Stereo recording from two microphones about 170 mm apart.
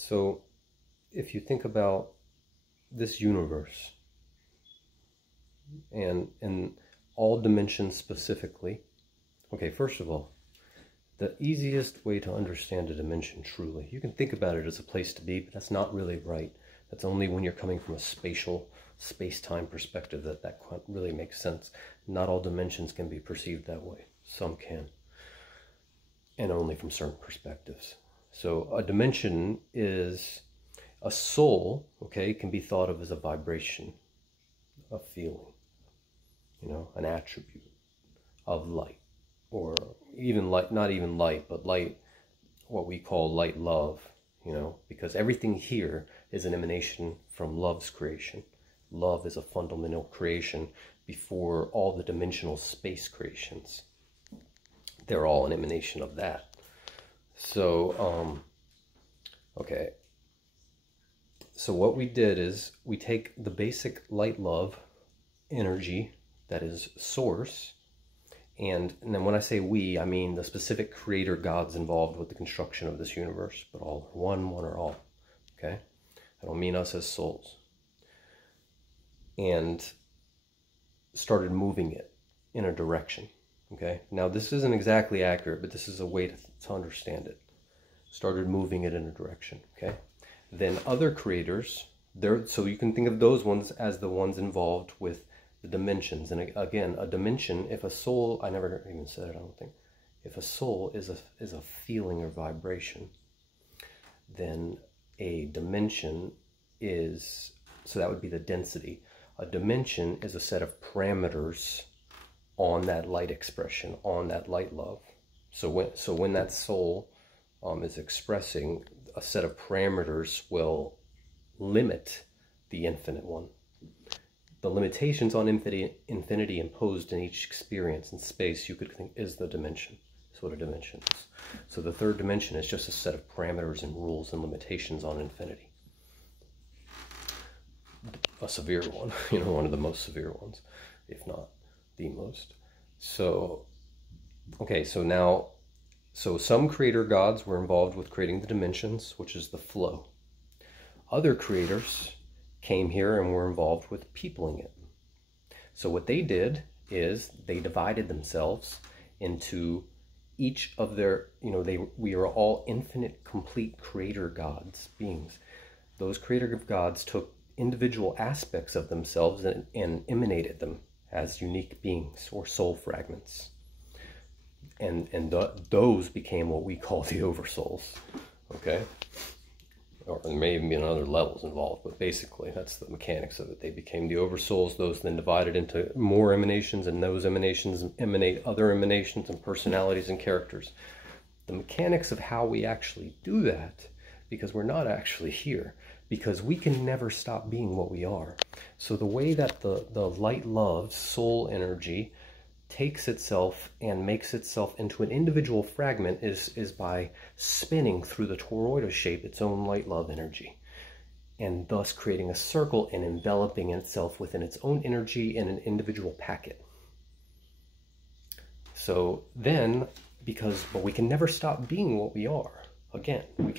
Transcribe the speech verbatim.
So if you think about this universe and in all dimensions specifically, okay, first of all, the easiest way to understand a dimension truly, you can think about it as a place to be, but that's not really right. That's only when you're coming from a spatial, space-time perspective that that really makes sense. Not all dimensions can be perceived that way. Some can, and only from certain perspectives. So a dimension is a soul, okay, can be thought of as a vibration, a feeling, you know, an attribute of light. Or even light, not even light, but light, what we call light love, you know, because everything here is an emanation from love's creation. Love is a fundamental creation before all the dimensional space creations. They're all an emanation of that. So, um, okay. So what we did is we take the basic light love energy that is source. And, and then when I say we, I mean the specific creator gods involved with the construction of this universe, but all one, one or all, okay? I don't mean us as souls. And started moving it in a direction, okay? Now, this isn't exactly accurate, but this is a way to, to understand it. Started moving it in a direction, okay? Then other creators, there, so you can think of those ones as the ones involved with the dimensions. And again, a dimension, if a soul, I never even said it, I don't think, if a soul is a, is a feeling or vibration, then a dimension is, so that would be the density. A dimension is a set of parameters on that light expression, on that light love. So when, so when that soul um, is expressing, a set of parameters will limit the infinite one. The limitations on infinity, infinity imposed in each experience in space, you could think, is the dimension. That's what a dimension is. So the third dimension is just a set of parameters and rules and limitations on infinity. A severe one, you know, one of the most severe ones, if not the most. So, okay, so now, so some creator gods were involved with creating the dimensions, which is the flow. Other creators came here and were involved with peopling it. So what they did is they divided themselves into each of their, you know, they we are all infinite, complete creator gods, beings. Those creator gods took individual aspects of themselves and, and emanated them as unique beings or soul fragments. And, and the, those became what we call the oversouls, okay? Or there may even be other levels involved, but basically that's the mechanics of it. They became the oversouls, those then divided into more emanations, and those emanations emanate other emanations and personalities and characters. The mechanics of how we actually do that, because we're not actually here, because we can never stop being what we are. So the way that the, the light love, soul energy, takes itself and makes itself into an individual fragment is, is by spinning through the toroidal shape its own light love energy, and thus creating a circle and enveloping itself within its own energy in an individual packet. So then, because, but we can never stop being what we are. Again, we can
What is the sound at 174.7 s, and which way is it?
Speech, 15° left (ahead or behind).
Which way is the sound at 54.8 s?
10° left (ahead or behind).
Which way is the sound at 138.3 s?
5° left (ahead or behind).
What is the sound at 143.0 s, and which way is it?
Speech, 10° left (ahead or behind).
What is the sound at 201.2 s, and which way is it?
Speech, 15° left (ahead or behind).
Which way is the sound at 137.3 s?
15° left (ahead or behind).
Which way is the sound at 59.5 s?
5° left (ahead or behind).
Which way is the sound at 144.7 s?
5° left (ahead or behind).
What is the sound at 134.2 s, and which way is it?
Speech, 5° left (ahead or behind).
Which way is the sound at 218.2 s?
15° left (ahead or behind).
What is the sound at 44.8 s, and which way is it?
Speech, 10° left (ahead or behind).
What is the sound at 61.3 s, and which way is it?
Speech, 5° left (ahead or behind).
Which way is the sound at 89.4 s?
10° left (ahead or behind).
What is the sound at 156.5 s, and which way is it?
Speech, 10° left (ahead or behind).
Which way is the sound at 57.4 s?
10° left (ahead or behind).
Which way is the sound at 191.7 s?
10° left (ahead or behind).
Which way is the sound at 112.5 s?
15° left (ahead or behind).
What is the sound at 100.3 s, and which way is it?
Speech, 10° left (ahead or behind).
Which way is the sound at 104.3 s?
5° left (ahead or behind).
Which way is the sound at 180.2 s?
10° left (ahead or behind).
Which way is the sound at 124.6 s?
10° left (ahead or behind).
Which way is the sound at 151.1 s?
10° left (ahead or behind).